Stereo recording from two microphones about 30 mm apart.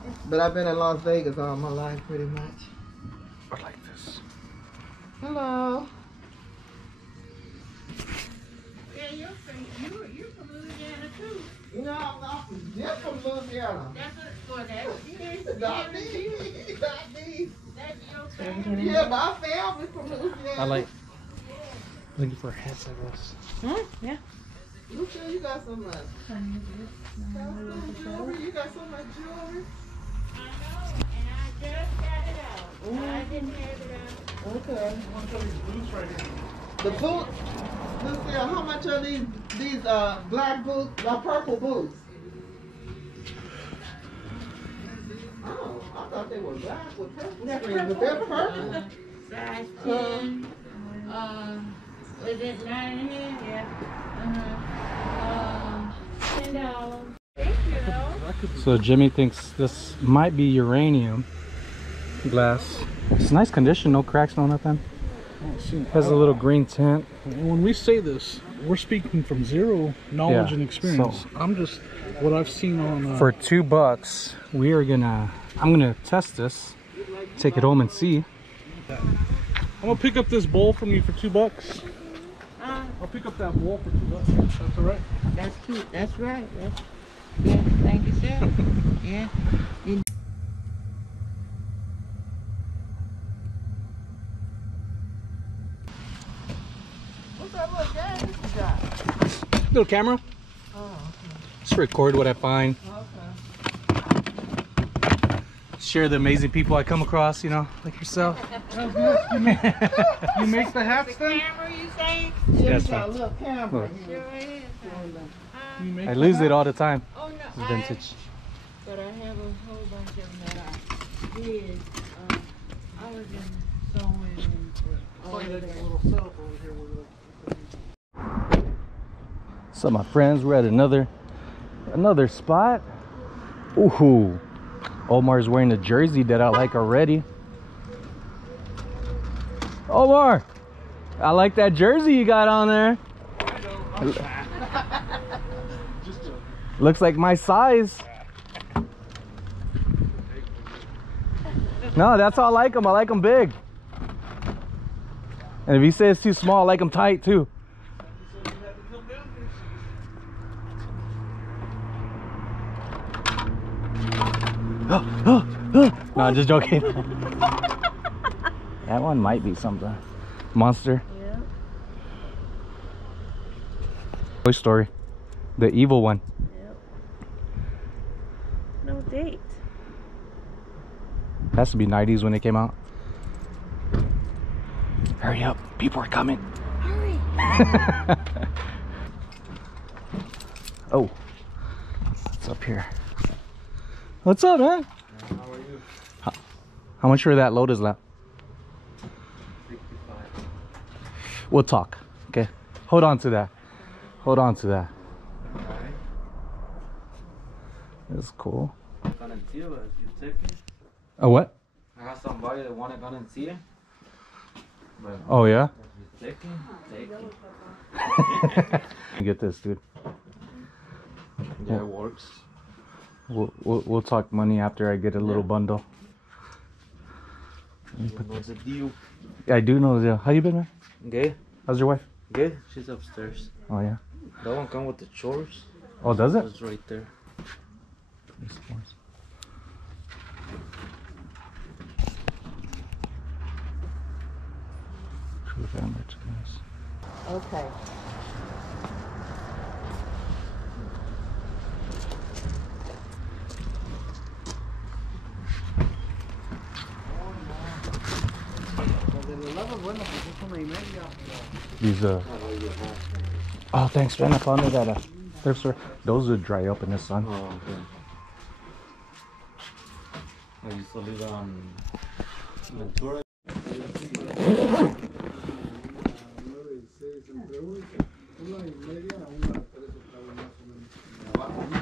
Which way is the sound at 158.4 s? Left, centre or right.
Left.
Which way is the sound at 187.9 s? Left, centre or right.
Left.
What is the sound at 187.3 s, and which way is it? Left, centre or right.
Speech, left.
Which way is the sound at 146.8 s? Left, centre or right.
Left.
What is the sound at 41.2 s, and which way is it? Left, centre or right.
Speech, left.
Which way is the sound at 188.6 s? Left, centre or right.
Left.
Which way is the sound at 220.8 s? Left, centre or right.
Left.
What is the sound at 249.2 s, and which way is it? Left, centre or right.
Vehicle, centre.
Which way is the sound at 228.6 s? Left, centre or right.
Left.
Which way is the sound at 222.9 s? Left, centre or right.
Left.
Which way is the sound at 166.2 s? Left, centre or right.
Left.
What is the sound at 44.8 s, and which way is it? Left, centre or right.
Music, left.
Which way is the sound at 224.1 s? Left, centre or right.
Left.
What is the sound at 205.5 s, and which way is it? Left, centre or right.
Vehicle, left.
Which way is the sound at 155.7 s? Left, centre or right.
Left.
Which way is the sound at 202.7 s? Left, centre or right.
Left.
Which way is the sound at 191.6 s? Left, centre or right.
Left.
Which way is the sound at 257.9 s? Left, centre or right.
Centre.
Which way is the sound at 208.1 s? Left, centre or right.
Left.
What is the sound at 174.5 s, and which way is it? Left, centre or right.
Speech, left.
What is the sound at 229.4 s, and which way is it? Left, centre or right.
Speech, left.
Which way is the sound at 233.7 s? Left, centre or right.
Left.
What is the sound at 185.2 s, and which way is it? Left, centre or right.
Speech, left.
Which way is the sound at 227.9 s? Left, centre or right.
Centre.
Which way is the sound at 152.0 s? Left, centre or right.
Left.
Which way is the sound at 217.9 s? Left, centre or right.
Left.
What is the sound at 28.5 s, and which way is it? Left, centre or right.
A woman's voice, left.